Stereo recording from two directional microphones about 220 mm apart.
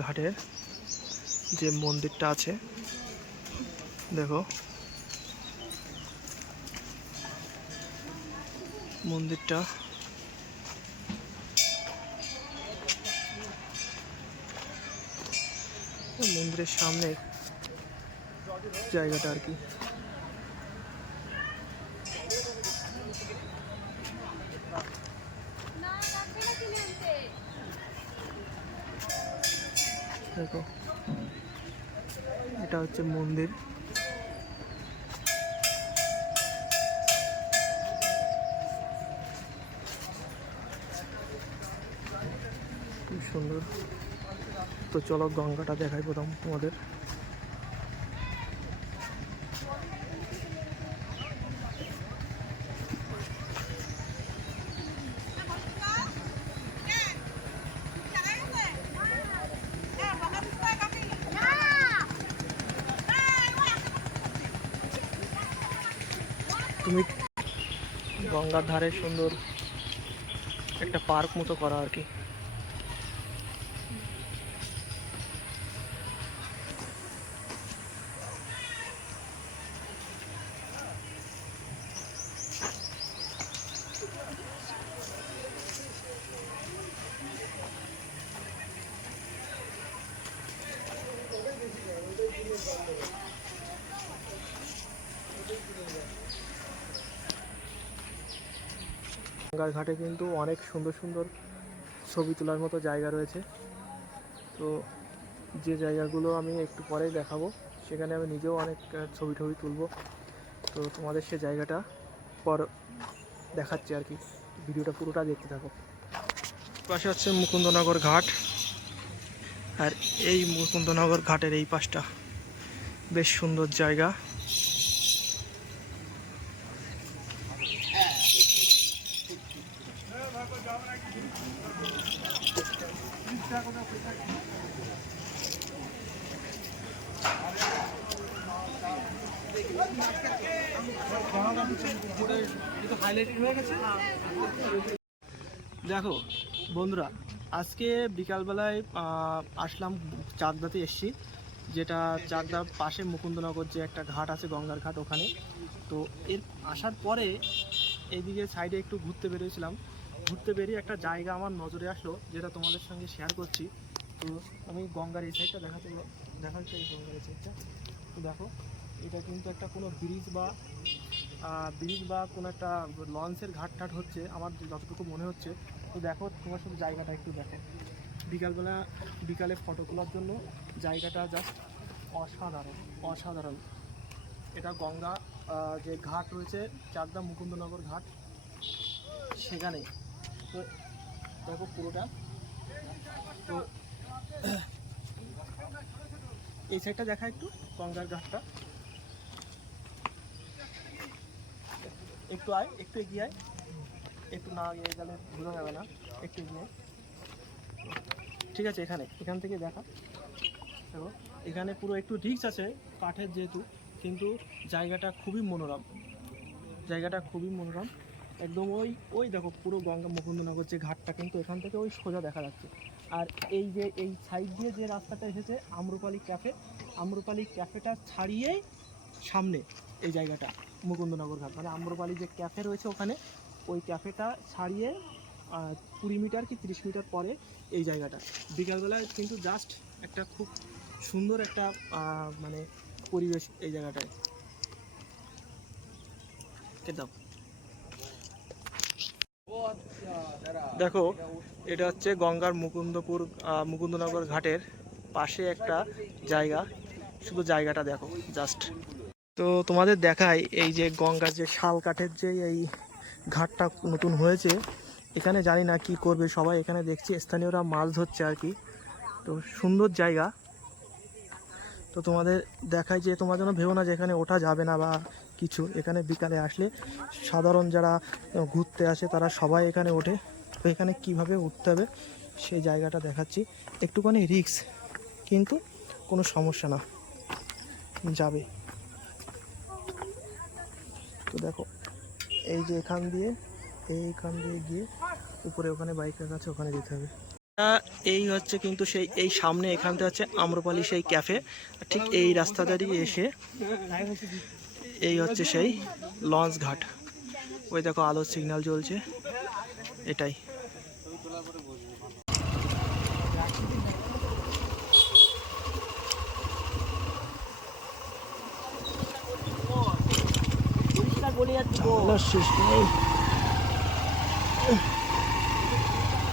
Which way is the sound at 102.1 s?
Centre (ahead or behind).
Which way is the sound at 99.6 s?
5° right (ahead or behind).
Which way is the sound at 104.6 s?
Centre (ahead or behind).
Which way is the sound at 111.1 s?
5° right (ahead or behind).